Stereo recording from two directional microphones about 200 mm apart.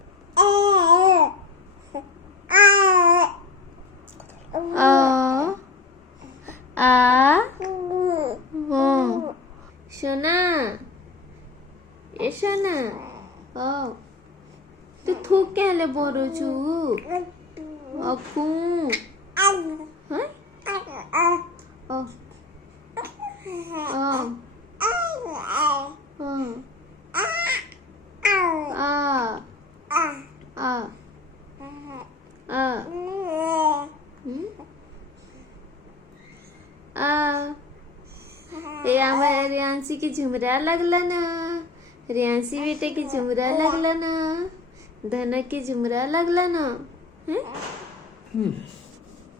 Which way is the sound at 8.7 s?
15° right (ahead or behind).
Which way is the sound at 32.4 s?
10° right (ahead or behind).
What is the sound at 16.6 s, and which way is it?
Babbling, 15° right (ahead or behind).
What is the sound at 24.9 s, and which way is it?
Babbling, 45° right (ahead or behind).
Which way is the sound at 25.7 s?
10° right (ahead or behind).